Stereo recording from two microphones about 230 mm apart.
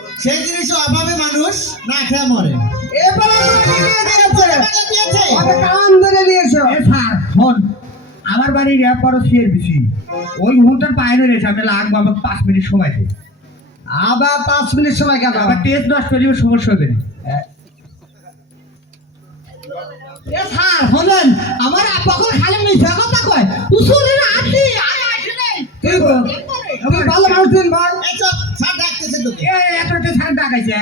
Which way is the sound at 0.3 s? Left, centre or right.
Right.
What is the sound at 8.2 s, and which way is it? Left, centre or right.
A man's voice, left.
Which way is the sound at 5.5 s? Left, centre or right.
Left.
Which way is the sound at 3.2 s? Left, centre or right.
Right.